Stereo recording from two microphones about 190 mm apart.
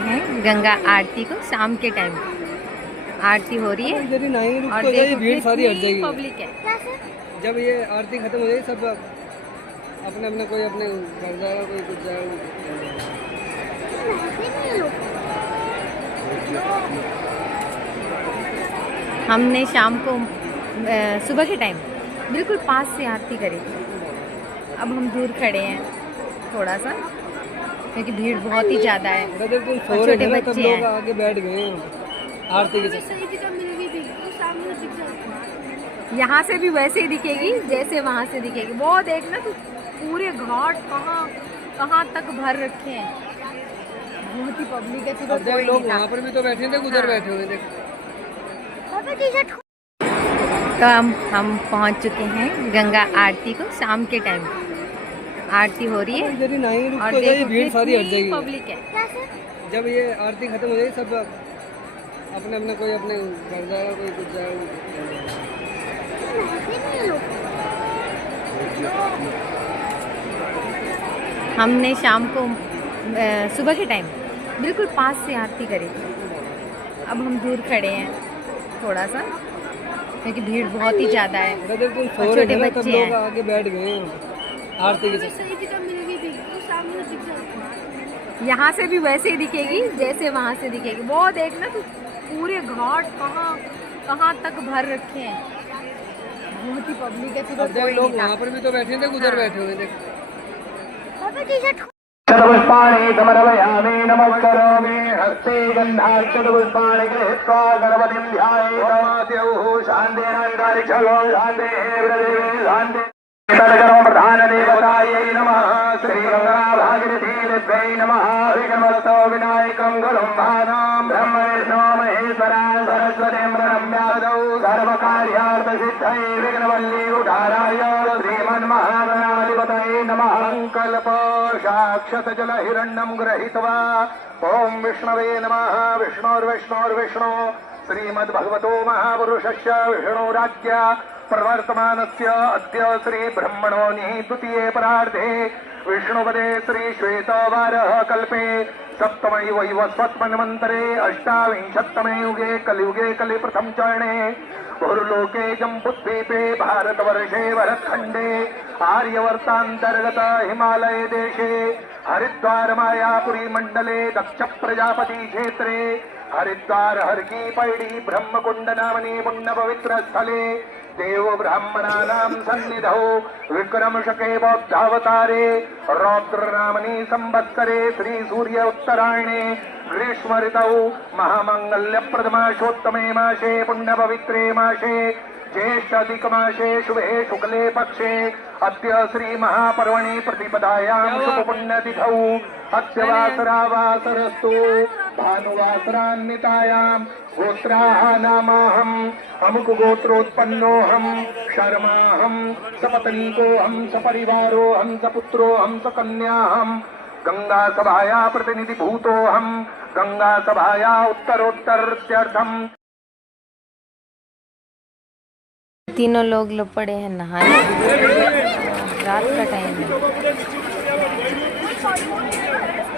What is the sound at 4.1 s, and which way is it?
Speech, 35° left (ahead or behind).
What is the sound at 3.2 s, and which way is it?
A woman's voice, 5° right (ahead or behind).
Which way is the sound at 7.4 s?
55° left (ahead or behind).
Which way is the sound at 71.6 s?
5° right (ahead or behind).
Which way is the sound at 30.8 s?
40° left (ahead or behind).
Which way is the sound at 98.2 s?
55° left (ahead or behind).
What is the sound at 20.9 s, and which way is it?
A woman's voice, centre (ahead or behind).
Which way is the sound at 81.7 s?
40° left (ahead or behind).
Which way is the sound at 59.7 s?
55° left (ahead or behind).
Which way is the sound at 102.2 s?
15° left (ahead or behind).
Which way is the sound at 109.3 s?
15° right (ahead or behind).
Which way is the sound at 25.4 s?
Centre (ahead or behind).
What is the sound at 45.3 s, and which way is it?
Speech, 35° left (ahead or behind).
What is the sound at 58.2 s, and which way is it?
A woman's voice, centre (ahead or behind).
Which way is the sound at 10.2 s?
30° left (ahead or behind).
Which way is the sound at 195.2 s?
50° right (ahead or behind).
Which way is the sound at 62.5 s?
30° left (ahead or behind).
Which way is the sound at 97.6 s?
35° left (ahead or behind).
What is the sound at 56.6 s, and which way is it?
Speech, 35° left (ahead or behind).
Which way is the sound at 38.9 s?
5° left (ahead or behind).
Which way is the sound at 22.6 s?
5° right (ahead or behind).